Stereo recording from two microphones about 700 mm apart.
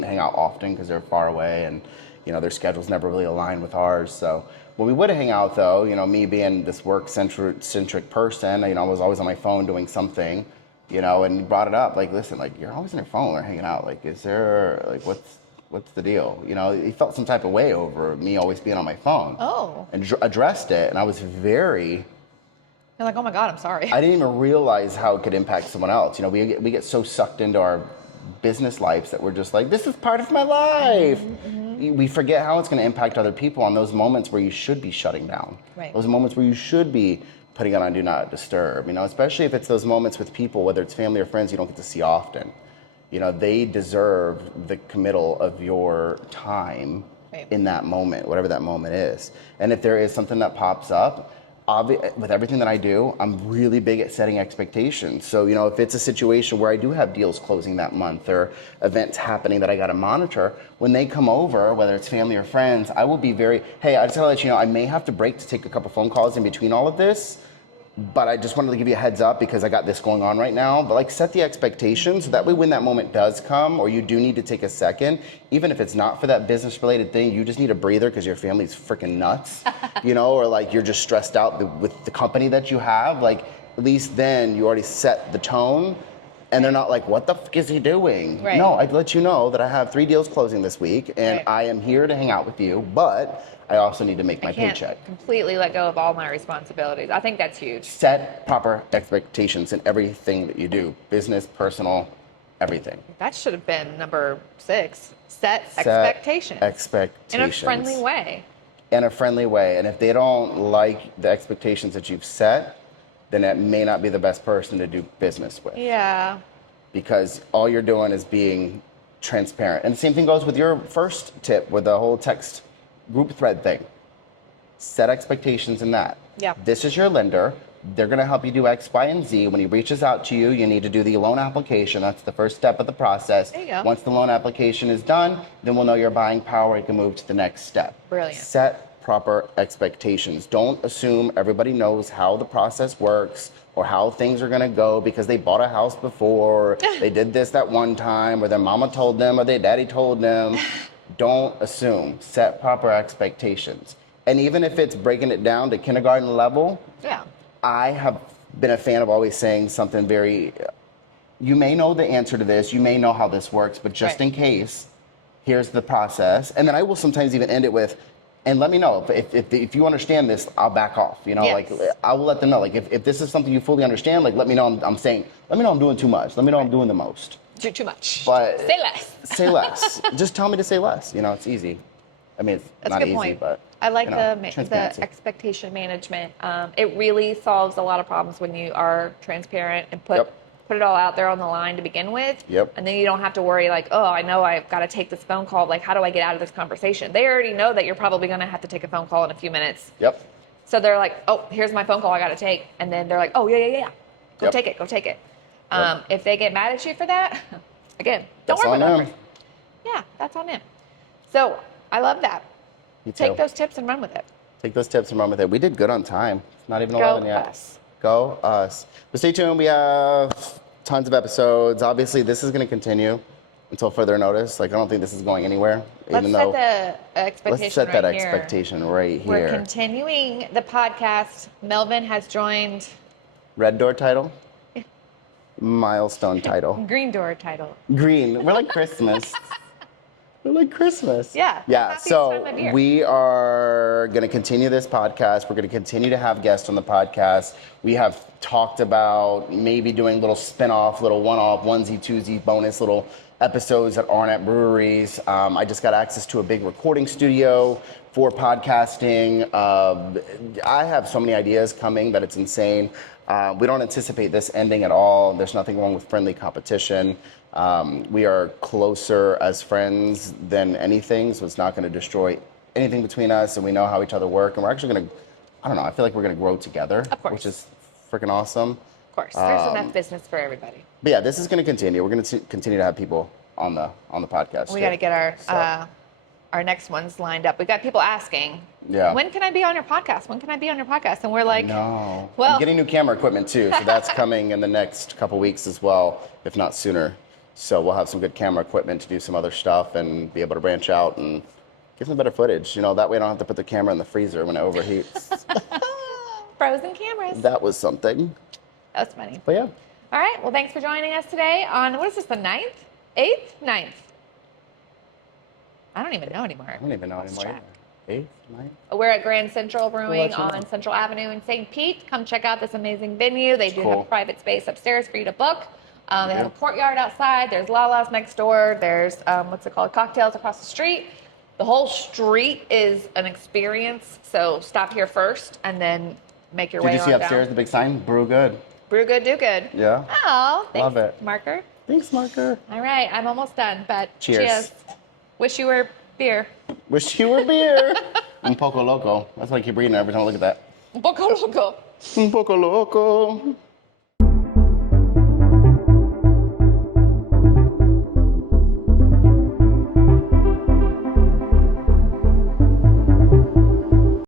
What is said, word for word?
hang out often because they're far away and, you know, their schedules never really align with ours. So when we would hang out though, you know, me being this work-centric person, you know, I was always on my phone doing something, you know, and brought it up, like, listen, like, you're always on your phone or hanging out. Like, is there, like, what's, what's the deal? You know, he felt some type of way over me always being on my phone. Oh. And dr- addressed it, and I was very... You're like, oh my God, I'm sorry. I didn't even realize how it could impact someone else. You know, we get, we get so sucked into our business lives that we're just like, this is part of my life. Mm-hmm. We forget how it's going to impact other people on those moments where you should be shutting down. Right. Those moments where you should be putting it on Do Not Disturb. You know, especially if it's those moments with people, whether it's family or friends you don't get to see often. You know, they deserve the committal of your time right. in that moment, whatever that moment is. And if there is something that pops up, obvi- with everything that I do, I'm really big at setting expectations. So, you know, if it's a situation where I do have deals closing that month or events happening that I got to monitor, when they come over, whether it's family or friends, I will be very, hey, I just gotta let you know, I may have to break to take a couple phone calls in between all of this. But I just wanted to give you a heads up because I got this going on right now. But like set the expectations so that way when that moment does come or you do need to take a second, even if it's not for that business related thing, you just need a breather because your family's freaking nuts, you know, or like you're just stressed out with the company that you have. Like at least then you already set the tone and they're not like, what the fuck is he doing? Right. No, I'd let you know that I have three deals closing this week and right. I am here to hang out with you, but I also need to make my I can't paycheck. Completely let go of all my responsibilities. I think that's huge. Set proper expectations in everything that you do, business, personal, everything. That should have been number six. Set, Set expectations. Expectations. In a friendly way. In a friendly way. And if they don't like the expectations that you've set, then that may not be the best person to do business with. Yeah. Because all you're doing is being transparent. And the same thing goes with your first tip with the whole text group thread thing. Set expectations in that. Yeah. This is your lender. They're going to help you do X, Y, and Z. When he reaches out to you, you need to do the loan application. That's the first step of the process. There you go. Once the loan application is done, then we'll know your buying power. You can move to the next step. Brilliant. Set proper expectations. Don't assume everybody knows how the process works or how things are going to go because they bought a house before, they did this that one time, or their mama told them, or their daddy told them. Don't assume. Set proper expectations. And even if it's breaking it down to kindergarten level, yeah. I have been a fan of always saying something very, you may know the answer to this, you may know how this works, but just right. in case, here's the process. And then I will sometimes even end it with, and let me know, if if, if you understand this, I'll back off. You know, yes. like I will let them know. Like if, if this is something you fully understand, like let me know I'm, I'm saying, let me know I'm doing too much. Let me know right. I'm doing the most. Do too much. But say less. Say less. Just tell me to say less. You know, it's easy. I mean, it's That's not a good easy, point. But I like you know, the the expectation management. Um, it really solves a lot of problems when you are transparent and put yep. put it all out there on the line to begin with. Yep. And then you don't have to worry like, oh, I know I've got to take this phone call. Like, how do I get out of this conversation? They already know that you're probably going to have to take a phone call in a few minutes. Yep. So they're like, oh, here's my phone call I got to take. And then they're like, oh, yeah, yeah, yeah. Go yep. take it. Go take it. Um, yep. If they get mad at you for that, again, don't that's worry about that person. Yeah, that's on them. So I love that. Me too. Take those tips and run with it. Take those tips and run with it. We did good on time. Not even eleven yet. Go us. Go us. But stay tuned. We have tons of episodes. Obviously, this is going to continue until further notice. Like, I don't think this is going anywhere. Let's even set though, the expectation Let's set right that here. expectation right here. We're continuing the podcast. Melvin has joined. Red Door title? Yeah. Milestone title. Green Door title. Green. We're like Christmas. We're like Christmas. Yeah. Yeah. So we are going to continue this podcast. We're going to continue to have guests on the podcast. We have talked about maybe doing little spin-off, little one-off, onesie, twosie, bonus little episodes that aren't at breweries. Um, I just got access to a big recording studio for podcasting. Uh, I have so many ideas coming that it's insane. Uh, we don't anticipate this ending at all. There's nothing wrong with friendly competition. Um, we are closer as friends than anything, so it's not going to destroy anything between us, and we know how each other work, and we're actually going to, I don't know, I feel like we're going to grow together, of course. Which is freaking awesome. Of course, there's um, enough business for everybody. But yeah, this is going to continue. We're going to continue to have people on the on the podcast. We got to get our so. uh, our next ones lined up. We've got people asking, yeah. when can I be on your podcast? When can I be on your podcast? And we're like, no. Well, I'm getting new camera equipment too, so that's coming in the next couple weeks as well, if not sooner. So we'll have some good camera equipment to do some other stuff and be able to branch out and get some better footage. You know, that way I don't have to put the camera in the freezer when it overheats. Frozen cameras. That was something. That was funny. But yeah. All right. Well, thanks for joining us today on, what is this, the ninth? eighth? ninth? I don't even know anymore. I don't even know anymore. eighth, ninth? We're at Grand Central Brewing on know. Central Avenue in Saint Pete. Come check out this amazing venue. They do cool. have private space upstairs for you to book. Um, they have a courtyard outside. There's Lala's next door. There's, um, what's it called, Cocktails across the street. The whole street is an experience. So stop here first and then make your Did way on down. Did you see upstairs down. the big sign? Brew good. Brew good, do good. Yeah. Oh, thanks, Love it. Marker. Thanks, Marker. All right, I'm almost done, but cheers. cheers. Wish you were beer. Wish you were beer. Un poco loco. That's why I keep reading every time I look at that. Un poco loco. Un poco loco.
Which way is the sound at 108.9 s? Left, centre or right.
Left.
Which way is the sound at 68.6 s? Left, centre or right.
Left.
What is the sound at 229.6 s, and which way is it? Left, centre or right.
A woman's voice, right.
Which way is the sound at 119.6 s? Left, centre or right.
Left.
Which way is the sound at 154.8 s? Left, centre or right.
Left.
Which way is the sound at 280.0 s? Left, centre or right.
Right.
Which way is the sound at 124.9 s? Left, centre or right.
Left.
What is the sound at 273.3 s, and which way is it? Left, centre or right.
Speech, left.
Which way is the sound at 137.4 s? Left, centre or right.
Left.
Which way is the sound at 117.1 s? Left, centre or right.
Left.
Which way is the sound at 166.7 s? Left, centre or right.
Left.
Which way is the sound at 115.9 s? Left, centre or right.
Right.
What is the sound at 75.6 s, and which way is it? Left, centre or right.
Speech, left.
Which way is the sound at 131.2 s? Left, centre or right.
Left.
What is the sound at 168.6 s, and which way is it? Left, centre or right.
Speech, left.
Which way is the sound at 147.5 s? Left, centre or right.
Left.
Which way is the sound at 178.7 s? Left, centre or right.
Right.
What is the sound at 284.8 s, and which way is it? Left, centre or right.
A woman's voice, right.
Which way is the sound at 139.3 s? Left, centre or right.
Left.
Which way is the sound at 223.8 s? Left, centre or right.
Left.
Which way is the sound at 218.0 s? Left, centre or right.
Left.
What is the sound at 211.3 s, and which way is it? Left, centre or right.
Speech, right.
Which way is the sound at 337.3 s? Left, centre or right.
Left.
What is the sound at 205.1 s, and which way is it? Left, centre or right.
Speech, right.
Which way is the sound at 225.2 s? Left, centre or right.
Left.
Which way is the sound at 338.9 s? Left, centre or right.
Right.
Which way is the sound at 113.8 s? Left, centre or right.
Left.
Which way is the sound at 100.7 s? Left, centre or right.
Left.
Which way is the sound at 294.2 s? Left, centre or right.
Left.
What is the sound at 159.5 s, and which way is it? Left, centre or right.
Speech, left.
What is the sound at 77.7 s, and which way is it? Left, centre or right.
A man's voice, left.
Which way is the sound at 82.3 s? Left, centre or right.
Left.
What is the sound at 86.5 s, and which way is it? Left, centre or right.
A man's voice, left.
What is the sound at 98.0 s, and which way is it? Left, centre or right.
Speech, left.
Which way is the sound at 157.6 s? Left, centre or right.
Left.